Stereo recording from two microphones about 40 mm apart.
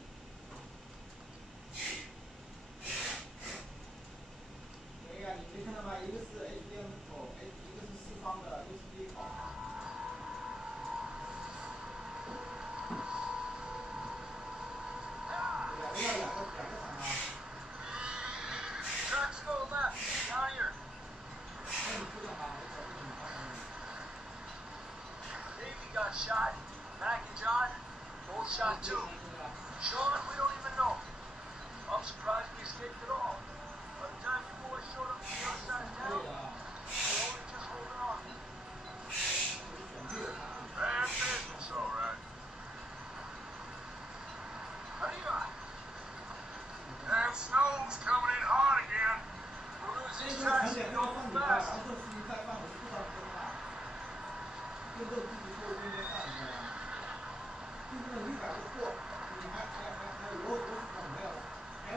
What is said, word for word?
对呀，你没看到吗？一个是 H D M I 口，哎，一个是四方的 U S B 口。对呀，两个两个厂啊。Trucks go left, down here. 那你不干嘛？我找不懂他们。Davey got shot. Mac and John, both shot too. Sean, we don't even know. I'm surprised we escaped at all. By the time you boys showed up from the other side of town, we're only just holding on. Bad business, all right. Arriba. That snow's coming in hard again. We'll lose this track and go fast.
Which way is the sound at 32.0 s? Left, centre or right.
Centre.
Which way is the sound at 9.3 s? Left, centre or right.
Right.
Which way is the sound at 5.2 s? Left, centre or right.
Centre.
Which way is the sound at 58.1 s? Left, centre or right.
Centre.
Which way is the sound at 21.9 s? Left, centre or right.
Centre.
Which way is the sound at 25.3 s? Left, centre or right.
Centre.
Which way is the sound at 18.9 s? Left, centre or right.
Centre.